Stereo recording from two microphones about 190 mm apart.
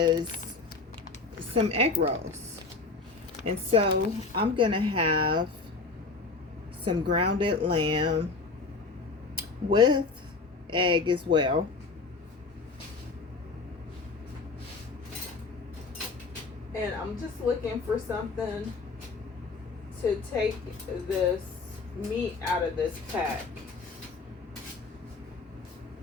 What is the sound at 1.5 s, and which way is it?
Speech, 30° right (ahead or behind).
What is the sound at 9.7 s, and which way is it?
A woman's voice, 25° right (ahead or behind).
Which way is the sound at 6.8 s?
25° right (ahead or behind).